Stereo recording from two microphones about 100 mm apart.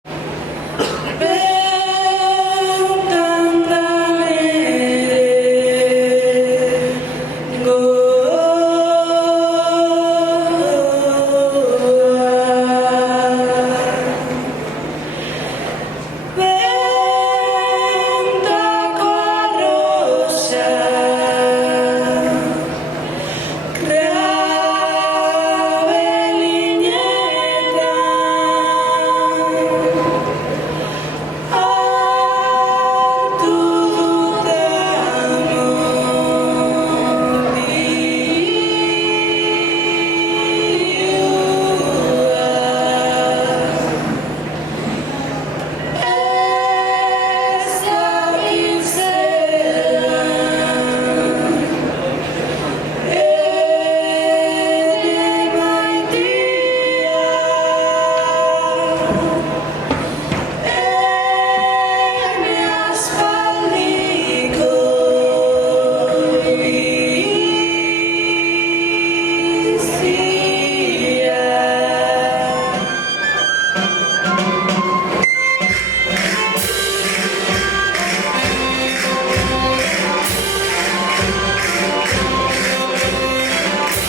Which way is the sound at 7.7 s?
20° right (ahead or behind).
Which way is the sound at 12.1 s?
20° right (ahead or behind).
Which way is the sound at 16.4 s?
20° right (ahead or behind).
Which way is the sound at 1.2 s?
20° right (ahead or behind).